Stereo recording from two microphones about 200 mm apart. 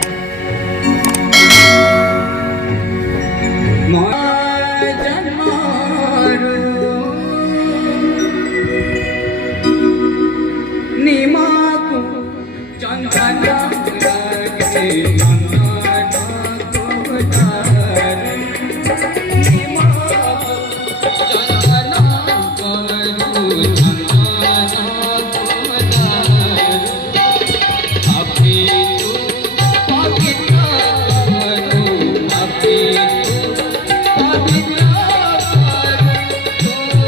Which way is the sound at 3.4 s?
60° left (ahead or behind).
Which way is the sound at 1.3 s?
Centre (ahead or behind).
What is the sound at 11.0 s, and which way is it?
Music, 65° left (ahead or behind).